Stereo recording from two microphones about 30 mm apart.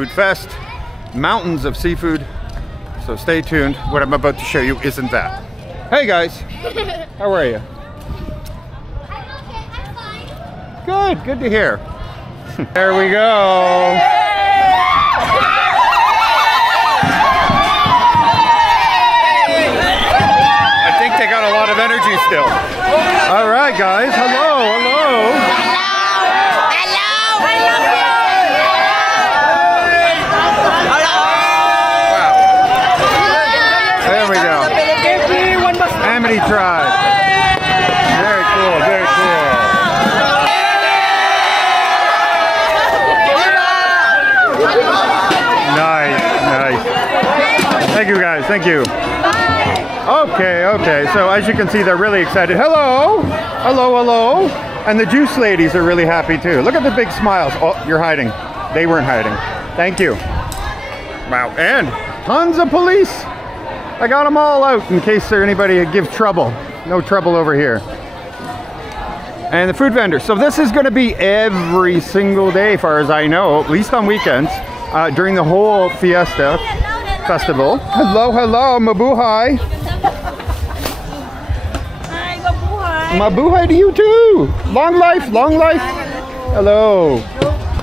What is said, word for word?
Food Fest, mountains of seafood, so stay tuned. What I'm about to show you isn't that. Hey guys, how are you? I'm okay, I'm fine. Good, good to hear. There we go. I think they got a lot of energy still. All right guys, hello, hello. Amity tribe. Very cool, very cool. Nice, nice. Thank you guys, thank you. Okay, okay, so as you can see, they're really excited. Hello, hello, hello. And the juice ladies are really happy too. Look at the big smiles. Oh, you're hiding. They weren't hiding. Thank you. Wow, and tons of police. I got them all out in case there anybody gives trouble. No trouble over here. And the food vendors. So this is going to be every single day, as far as I know, at least on weekends, uh, during the whole Fiesta Festival. Hello, hello, mabuhay. Hi, mabuhay. Mabuhay to you too. Long life, long life. Hello.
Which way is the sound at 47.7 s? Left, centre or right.
Centre.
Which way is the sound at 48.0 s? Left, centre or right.
Centre.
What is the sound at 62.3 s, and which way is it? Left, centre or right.
A man's voice, left.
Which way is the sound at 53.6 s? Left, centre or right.
Centre.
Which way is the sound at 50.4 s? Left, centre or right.
Left.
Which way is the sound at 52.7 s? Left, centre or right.
Left.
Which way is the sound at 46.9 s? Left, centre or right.
Left.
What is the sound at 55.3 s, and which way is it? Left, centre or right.
Speech, centre.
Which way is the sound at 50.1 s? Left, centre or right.
Left.